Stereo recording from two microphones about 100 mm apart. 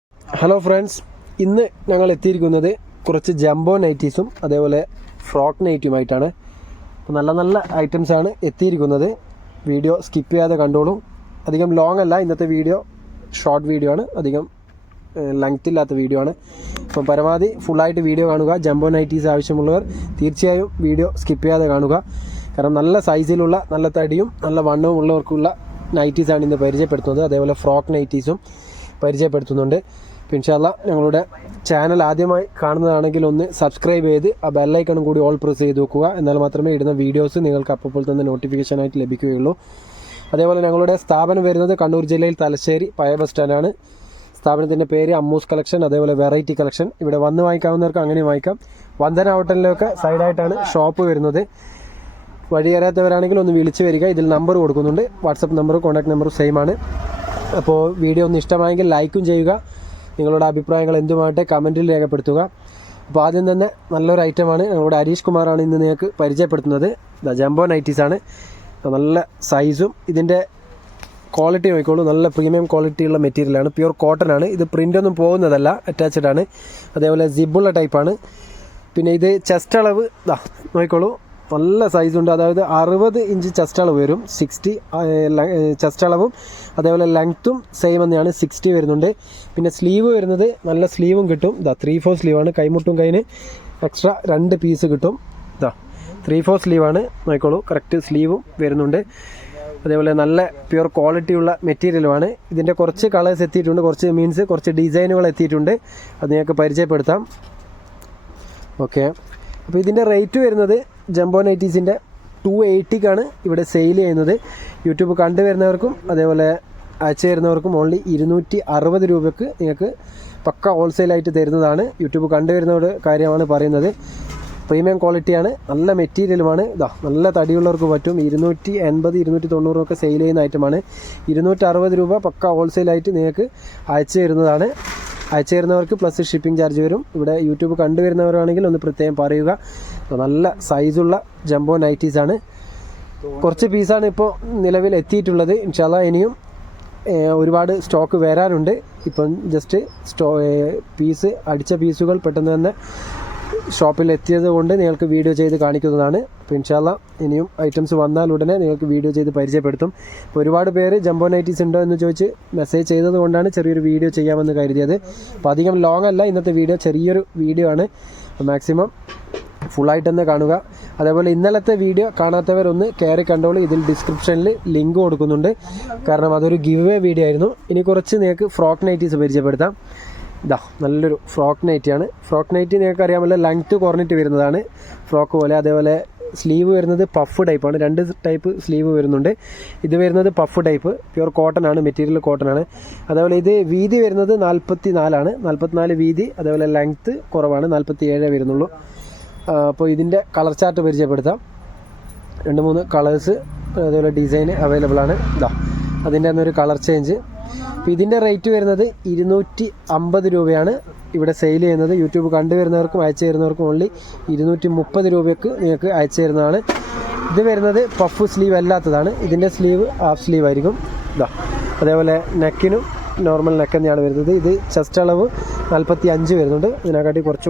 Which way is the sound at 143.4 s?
45° right (ahead or behind).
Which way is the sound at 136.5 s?
40° right (ahead or behind).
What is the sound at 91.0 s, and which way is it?
Speech, 90° right.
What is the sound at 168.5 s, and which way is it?
Speech, 35° right (ahead or behind).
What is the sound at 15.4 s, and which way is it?
Speech, 45° right (ahead or behind).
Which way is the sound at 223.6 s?
30° right (ahead or behind).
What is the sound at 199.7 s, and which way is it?
Speech, 45° right (ahead or behind).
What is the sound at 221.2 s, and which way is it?
Speech, 20° right (ahead or behind).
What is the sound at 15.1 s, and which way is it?
Speech, 60° right (ahead or behind).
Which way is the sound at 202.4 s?
45° right (ahead or behind).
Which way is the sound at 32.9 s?
55° right (ahead or behind).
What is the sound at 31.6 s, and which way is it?
Speech, 40° right (ahead or behind).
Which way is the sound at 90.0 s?
70° right (ahead or behind).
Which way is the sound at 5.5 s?
60° right (ahead or behind).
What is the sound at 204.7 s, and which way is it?
Speech, 40° right (ahead or behind).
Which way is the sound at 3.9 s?
40° right (ahead or behind).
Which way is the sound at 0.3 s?
65° right (ahead or behind).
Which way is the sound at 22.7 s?
40° right (ahead or behind).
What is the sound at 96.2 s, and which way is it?
Speech, 15° right (ahead or behind).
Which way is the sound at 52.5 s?
40° right (ahead or behind).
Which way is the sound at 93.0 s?
90° right.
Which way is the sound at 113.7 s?
40° right (ahead or behind).